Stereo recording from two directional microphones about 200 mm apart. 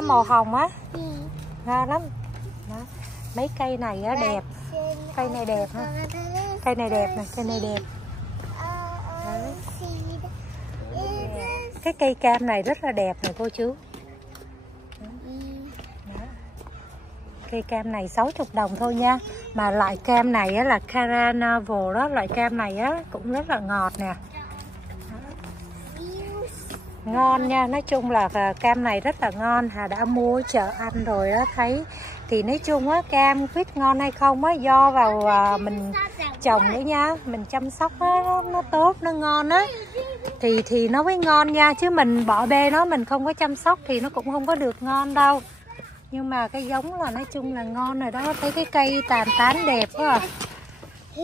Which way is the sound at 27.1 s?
5° right (ahead or behind).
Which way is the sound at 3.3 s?
5° right (ahead or behind).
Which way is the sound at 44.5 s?
10° right (ahead or behind).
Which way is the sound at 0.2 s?
10° right (ahead or behind).